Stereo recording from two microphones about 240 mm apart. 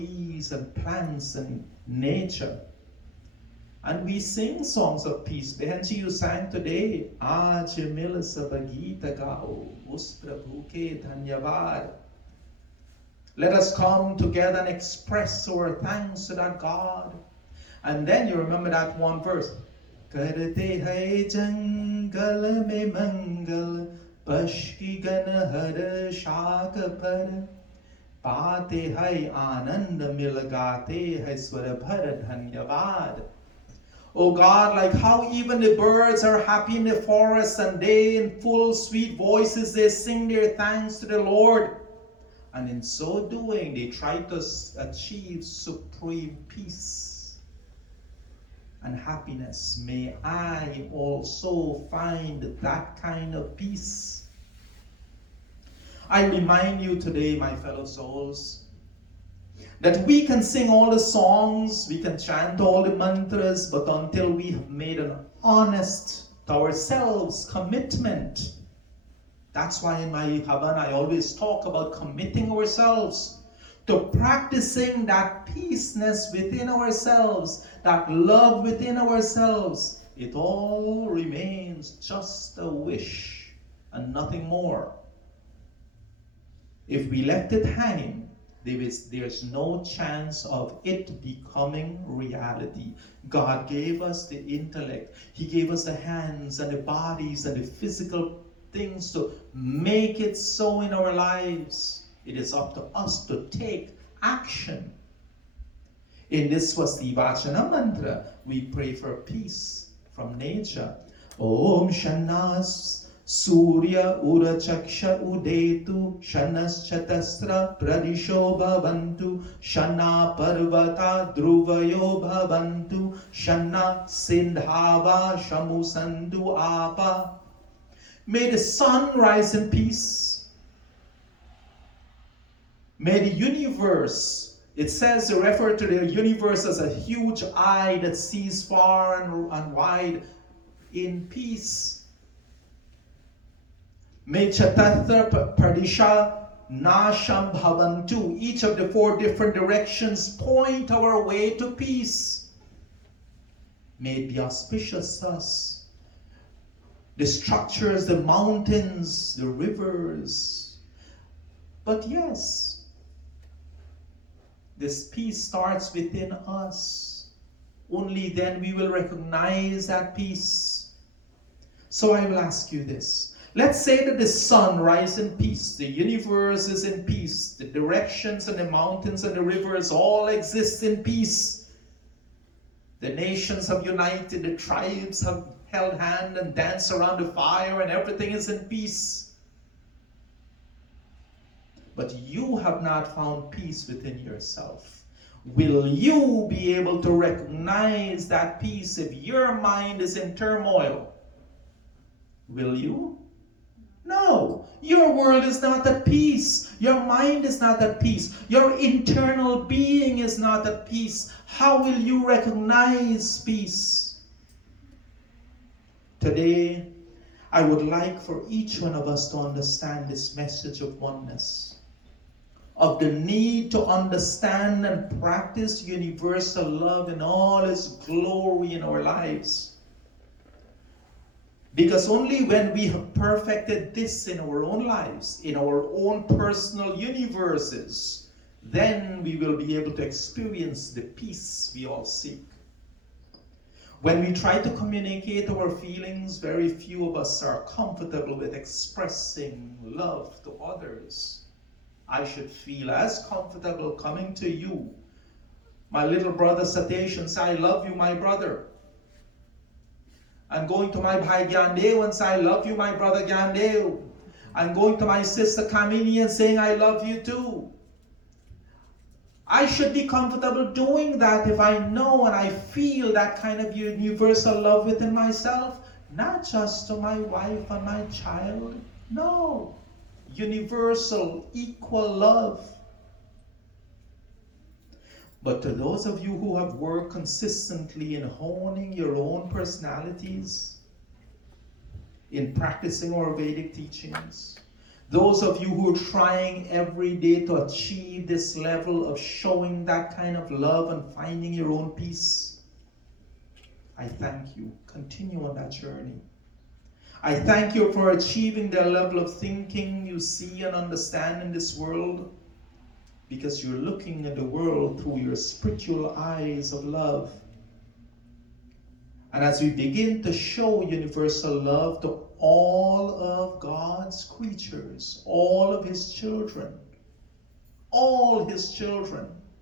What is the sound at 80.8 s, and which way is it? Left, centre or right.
Speech, left.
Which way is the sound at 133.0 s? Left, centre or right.
Left.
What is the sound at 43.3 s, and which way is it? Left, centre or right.
A man's voice, left.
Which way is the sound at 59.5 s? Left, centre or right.
Left.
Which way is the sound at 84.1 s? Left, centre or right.
Left.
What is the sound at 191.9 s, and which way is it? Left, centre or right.
Speech, left.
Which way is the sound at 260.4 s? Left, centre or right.
Left.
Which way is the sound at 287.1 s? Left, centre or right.
Left.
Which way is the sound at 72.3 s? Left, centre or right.
Left.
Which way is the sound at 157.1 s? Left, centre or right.
Left.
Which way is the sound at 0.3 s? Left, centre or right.
Left.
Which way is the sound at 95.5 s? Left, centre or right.
Left.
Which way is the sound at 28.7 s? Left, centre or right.
Left.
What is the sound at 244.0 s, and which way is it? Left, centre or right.
A man's voice, left.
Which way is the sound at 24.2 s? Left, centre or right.
Left.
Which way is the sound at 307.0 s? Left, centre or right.
Left.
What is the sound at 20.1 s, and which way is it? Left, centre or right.
Speech, left.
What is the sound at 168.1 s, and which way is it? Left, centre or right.
Speech, left.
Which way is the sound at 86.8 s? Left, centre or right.
Left.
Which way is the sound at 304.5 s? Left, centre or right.
Left.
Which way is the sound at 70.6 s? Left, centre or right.
Left.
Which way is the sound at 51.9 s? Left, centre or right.
Left.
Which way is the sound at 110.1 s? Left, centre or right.
Left.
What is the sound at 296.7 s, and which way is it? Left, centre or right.
Speech, left.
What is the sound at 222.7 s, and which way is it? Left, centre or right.
Speech, left.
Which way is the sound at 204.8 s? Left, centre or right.
Left.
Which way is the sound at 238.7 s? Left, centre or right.
Left.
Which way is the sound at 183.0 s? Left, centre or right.
Left.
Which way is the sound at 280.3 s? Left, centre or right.
Left.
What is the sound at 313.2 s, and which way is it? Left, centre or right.
Speech, left.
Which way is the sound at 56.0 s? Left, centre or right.
Left.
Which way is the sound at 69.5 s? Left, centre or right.
Left.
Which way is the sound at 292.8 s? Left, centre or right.
Left.